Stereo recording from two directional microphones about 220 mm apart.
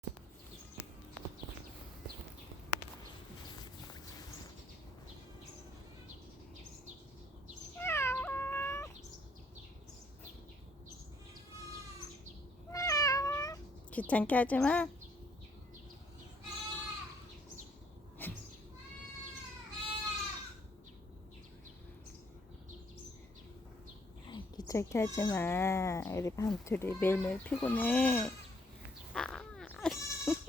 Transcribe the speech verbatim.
귀찮게 하지 마. 귀찮게 하지 마. 우리 밤투리 매일매일 피곤해. 아.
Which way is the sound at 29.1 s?
Centre (ahead or behind).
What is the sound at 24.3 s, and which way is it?
Speech, 15° left (ahead or behind).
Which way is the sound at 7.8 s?
10° left (ahead or behind).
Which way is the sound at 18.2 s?
10° left (ahead or behind).